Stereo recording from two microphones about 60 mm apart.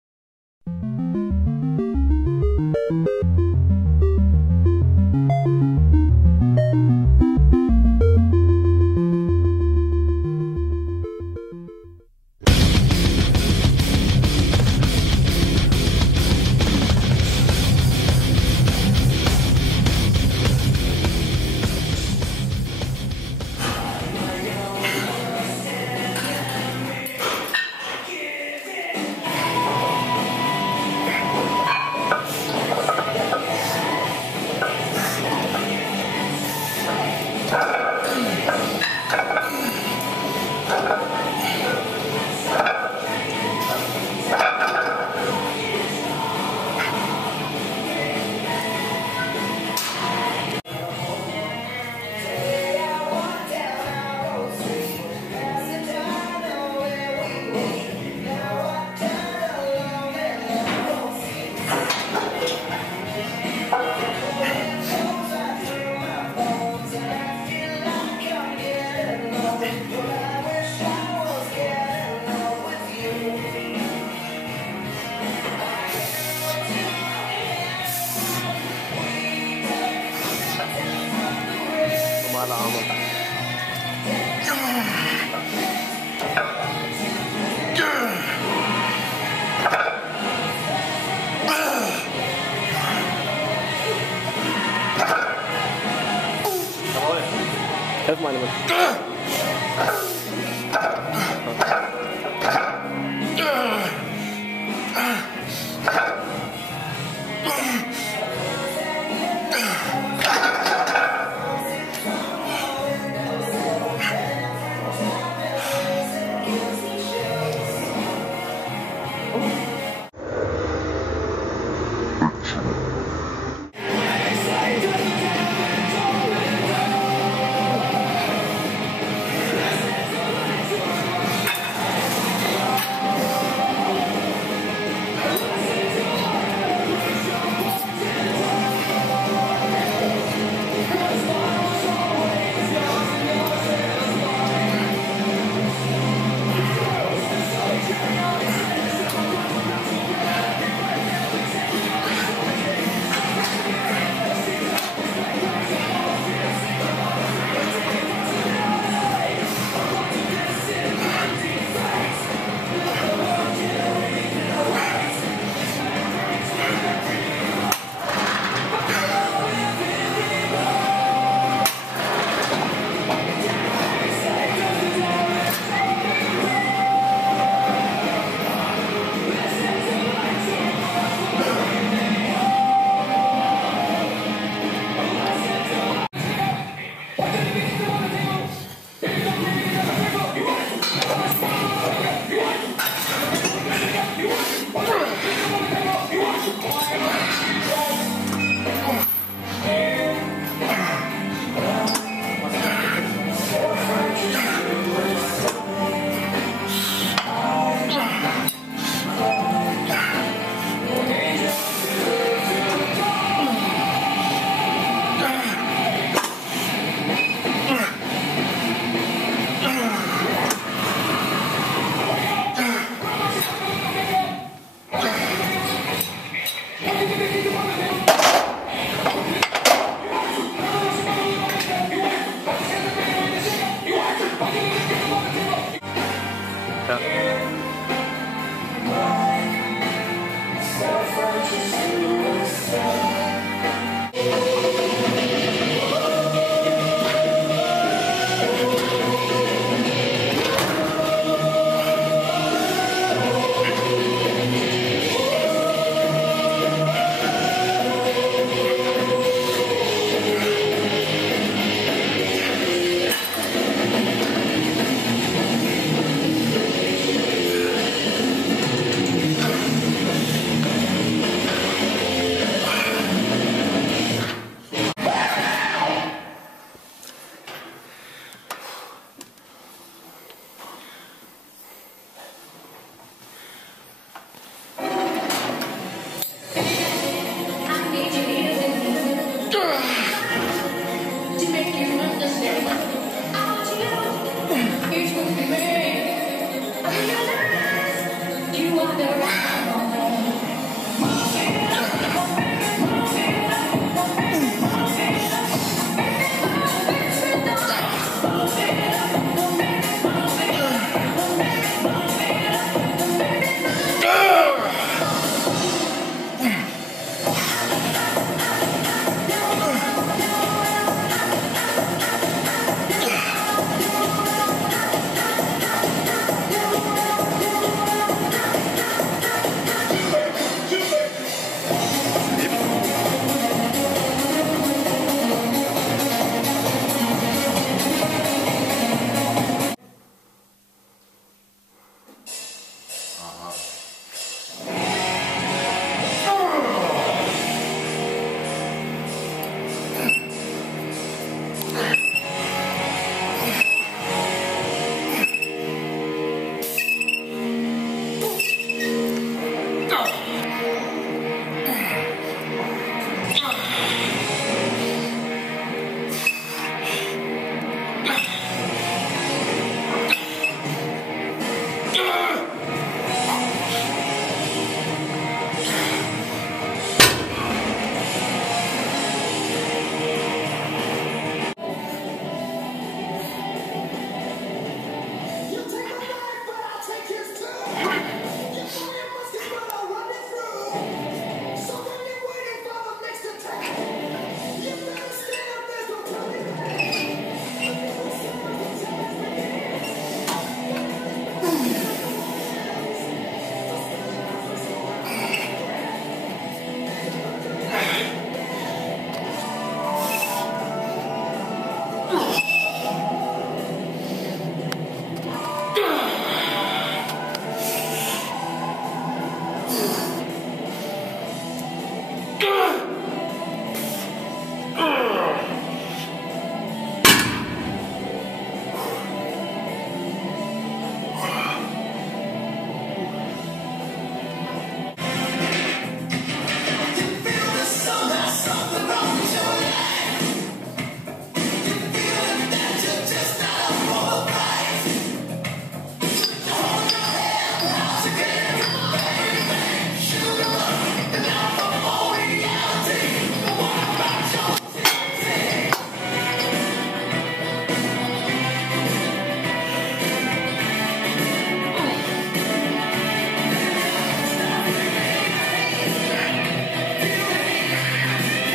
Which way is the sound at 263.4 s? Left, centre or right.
Centre.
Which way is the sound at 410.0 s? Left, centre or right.
Centre.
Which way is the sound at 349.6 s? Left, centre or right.
Centre.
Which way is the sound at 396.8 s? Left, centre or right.
Centre.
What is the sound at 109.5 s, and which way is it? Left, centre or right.
Music, centre.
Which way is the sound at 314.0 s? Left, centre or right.
Centre.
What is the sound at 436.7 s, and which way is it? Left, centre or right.
Music, right.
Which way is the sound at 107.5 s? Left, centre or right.
Centre.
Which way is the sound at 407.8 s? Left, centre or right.
Centre.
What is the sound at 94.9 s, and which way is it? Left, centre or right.
Music, centre.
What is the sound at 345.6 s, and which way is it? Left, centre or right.
Music, centre.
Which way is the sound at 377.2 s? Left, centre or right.
Centre.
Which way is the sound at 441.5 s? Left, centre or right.
Right.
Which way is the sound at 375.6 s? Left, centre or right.
Centre.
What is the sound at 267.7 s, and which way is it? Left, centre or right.
Music, left.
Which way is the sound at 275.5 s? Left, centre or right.
Centre.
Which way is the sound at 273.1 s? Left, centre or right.
Left.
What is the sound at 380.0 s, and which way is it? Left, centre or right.
Music, centre.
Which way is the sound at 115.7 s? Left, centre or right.
Centre.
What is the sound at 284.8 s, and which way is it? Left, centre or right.
Music, centre.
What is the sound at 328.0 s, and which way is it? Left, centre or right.
Music, centre.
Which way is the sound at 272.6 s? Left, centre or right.
Centre.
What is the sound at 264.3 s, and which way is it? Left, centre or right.
Train, left.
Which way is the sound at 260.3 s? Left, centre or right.
Centre.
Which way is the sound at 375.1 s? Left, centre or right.
Centre.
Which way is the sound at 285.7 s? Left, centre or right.
Centre.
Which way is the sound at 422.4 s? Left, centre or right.
Centre.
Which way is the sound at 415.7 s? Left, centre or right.
Centre.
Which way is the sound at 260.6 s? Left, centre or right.
Centre.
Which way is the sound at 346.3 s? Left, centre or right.
Centre.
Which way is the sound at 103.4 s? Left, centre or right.
Centre.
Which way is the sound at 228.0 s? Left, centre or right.
Centre.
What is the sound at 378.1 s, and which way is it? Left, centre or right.
Music, centre.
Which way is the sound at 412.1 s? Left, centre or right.
Centre.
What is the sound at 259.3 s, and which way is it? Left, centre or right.
Train, centre.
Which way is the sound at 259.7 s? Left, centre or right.
Centre.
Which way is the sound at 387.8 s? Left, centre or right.
Centre.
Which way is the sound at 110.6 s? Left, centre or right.
Centre.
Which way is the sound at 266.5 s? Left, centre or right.
Left.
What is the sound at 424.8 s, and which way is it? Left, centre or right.
Music, centre.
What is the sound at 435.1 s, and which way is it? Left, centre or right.
Music, right.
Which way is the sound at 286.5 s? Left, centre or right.
Centre.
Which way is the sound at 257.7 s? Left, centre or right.
Centre.